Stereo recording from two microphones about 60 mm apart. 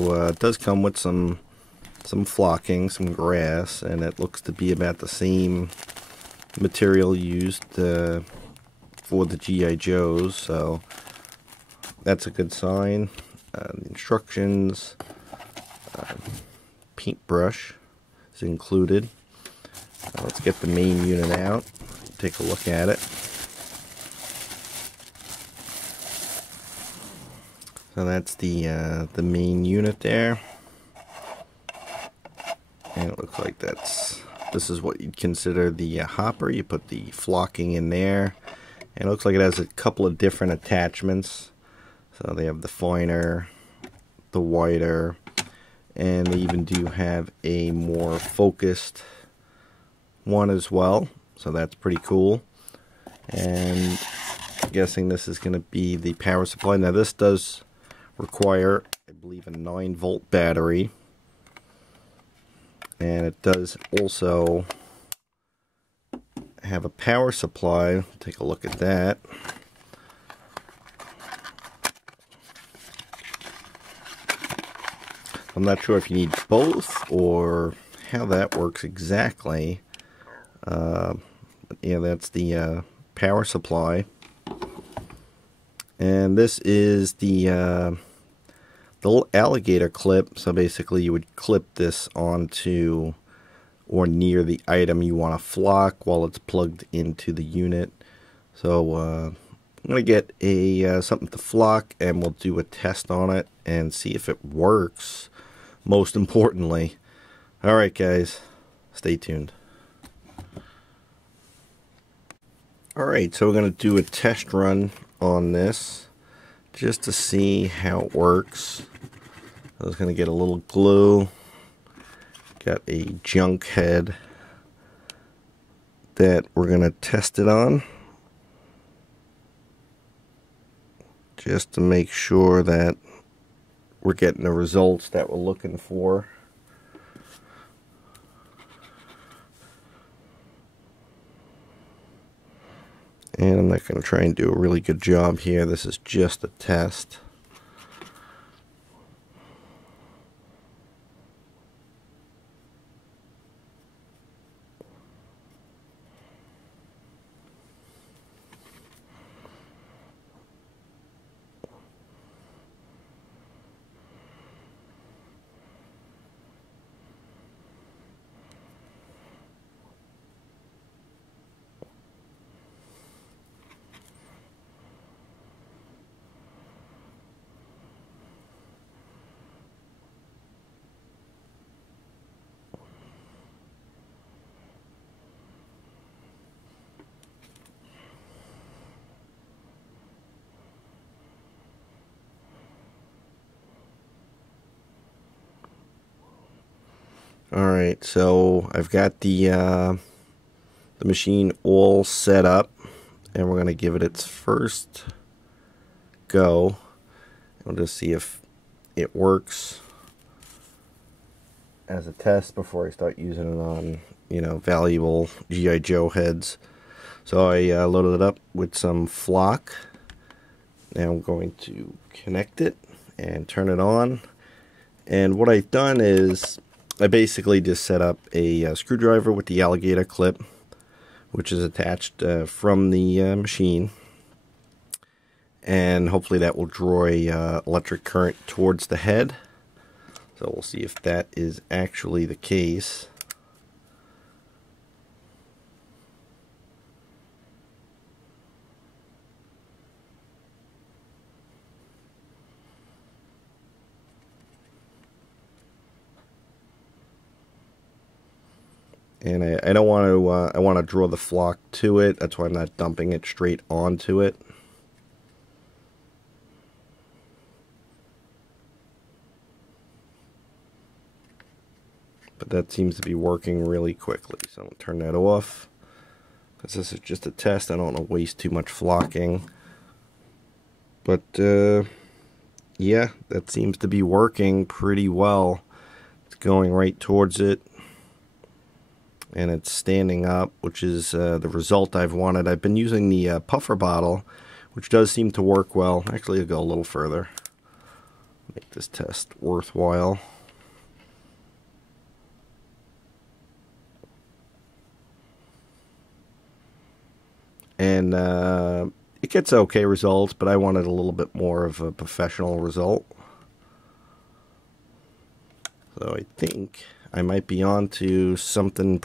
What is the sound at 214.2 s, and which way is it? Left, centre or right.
Speech, centre.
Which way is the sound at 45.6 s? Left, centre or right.
Centre.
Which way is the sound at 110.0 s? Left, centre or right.
Centre.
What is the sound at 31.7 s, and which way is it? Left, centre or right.
Filing, centre.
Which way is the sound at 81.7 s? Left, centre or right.
Centre.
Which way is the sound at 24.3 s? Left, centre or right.
Centre.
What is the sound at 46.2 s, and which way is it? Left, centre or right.
Speech, centre.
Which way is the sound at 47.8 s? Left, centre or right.
Centre.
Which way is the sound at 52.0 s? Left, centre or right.
Centre.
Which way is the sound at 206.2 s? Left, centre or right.
Centre.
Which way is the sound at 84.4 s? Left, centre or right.
Centre.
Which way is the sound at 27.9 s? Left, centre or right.
Centre.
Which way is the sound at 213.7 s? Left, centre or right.
Centre.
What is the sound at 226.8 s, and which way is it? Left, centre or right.
Speech, centre.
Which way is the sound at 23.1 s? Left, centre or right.
Centre.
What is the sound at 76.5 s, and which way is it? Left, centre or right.
Speech, centre.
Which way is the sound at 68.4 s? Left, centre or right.
Centre.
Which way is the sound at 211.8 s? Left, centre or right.
Right.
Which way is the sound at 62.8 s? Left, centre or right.
Centre.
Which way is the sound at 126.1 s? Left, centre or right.
Centre.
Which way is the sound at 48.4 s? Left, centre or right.
Centre.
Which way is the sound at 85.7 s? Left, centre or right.
Centre.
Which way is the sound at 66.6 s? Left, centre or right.
Centre.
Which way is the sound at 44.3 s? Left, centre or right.
Centre.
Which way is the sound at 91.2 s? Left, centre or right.
Centre.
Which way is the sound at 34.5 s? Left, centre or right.
Centre.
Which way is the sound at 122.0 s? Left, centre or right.
Centre.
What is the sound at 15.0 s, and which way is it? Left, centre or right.
Horse, centre.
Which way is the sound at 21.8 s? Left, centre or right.
Centre.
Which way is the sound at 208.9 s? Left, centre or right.
Centre.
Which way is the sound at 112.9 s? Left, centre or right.
Centre.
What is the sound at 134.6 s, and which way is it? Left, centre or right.
Speech, centre.